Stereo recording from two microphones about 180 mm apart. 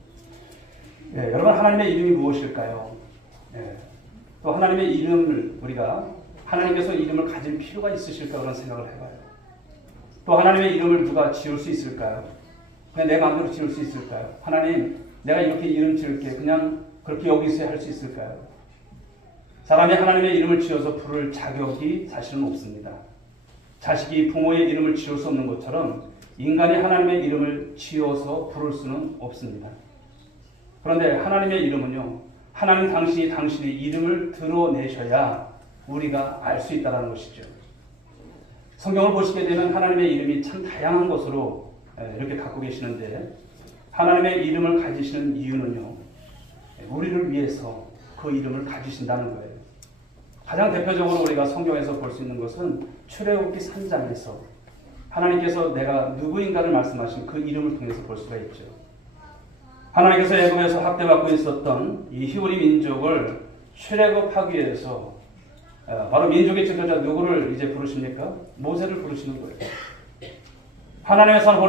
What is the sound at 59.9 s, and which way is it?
A man's voice, 40° right (ahead or behind).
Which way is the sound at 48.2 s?
45° right (ahead or behind).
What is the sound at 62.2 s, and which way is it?
A man's voice, 45° right (ahead or behind).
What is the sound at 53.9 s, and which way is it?
A man's voice, 45° right (ahead or behind).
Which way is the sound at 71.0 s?
45° right (ahead or behind).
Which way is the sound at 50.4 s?
45° right (ahead or behind).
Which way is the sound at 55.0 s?
45° right (ahead or behind).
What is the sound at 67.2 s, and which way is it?
A man's voice, 45° right (ahead or behind).